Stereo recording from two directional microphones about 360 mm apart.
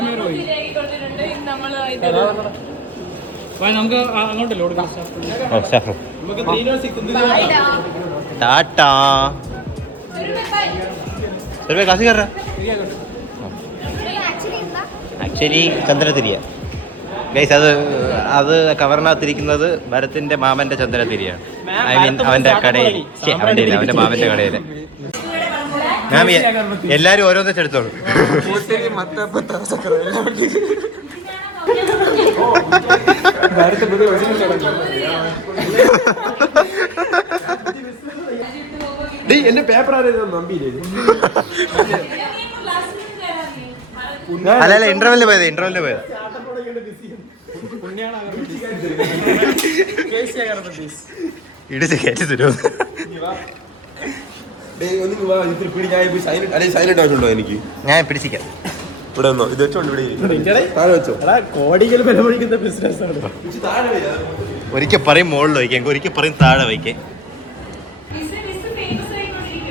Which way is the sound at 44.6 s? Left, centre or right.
Centre.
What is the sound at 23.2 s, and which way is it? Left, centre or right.
A man's voice, centre.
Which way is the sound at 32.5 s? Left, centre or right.
Centre.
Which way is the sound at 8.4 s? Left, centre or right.
Centre.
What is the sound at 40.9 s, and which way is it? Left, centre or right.
A man's voice, centre.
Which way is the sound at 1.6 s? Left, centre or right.
Centre.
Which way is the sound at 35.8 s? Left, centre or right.
Centre.